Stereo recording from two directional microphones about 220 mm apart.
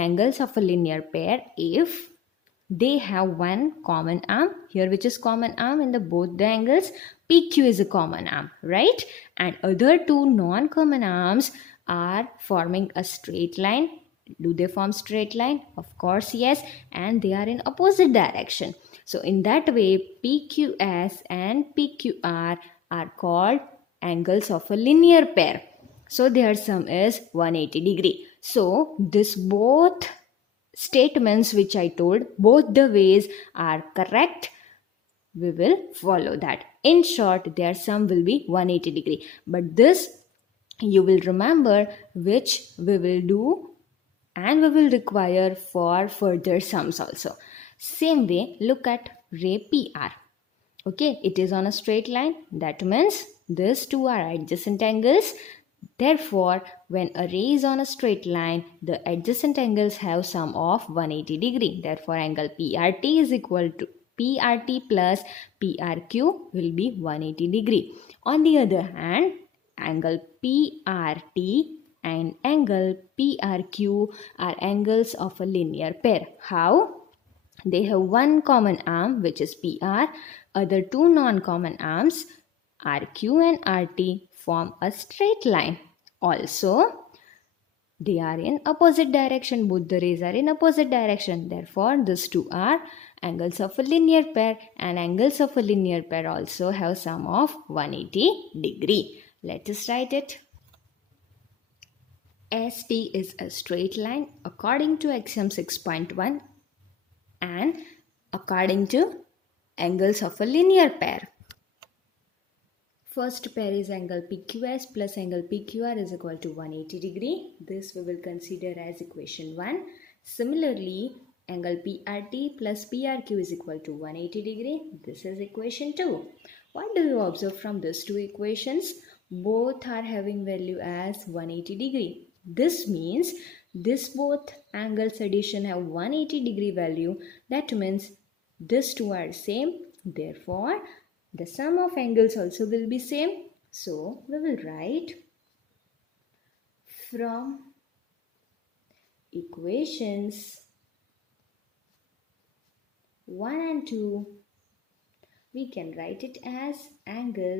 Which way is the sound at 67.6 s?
30° left (ahead or behind).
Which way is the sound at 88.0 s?
35° left (ahead or behind).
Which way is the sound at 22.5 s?
35° left (ahead or behind).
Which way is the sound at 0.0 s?
30° left (ahead or behind).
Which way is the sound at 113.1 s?
45° left (ahead or behind).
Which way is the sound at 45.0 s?
30° left (ahead or behind).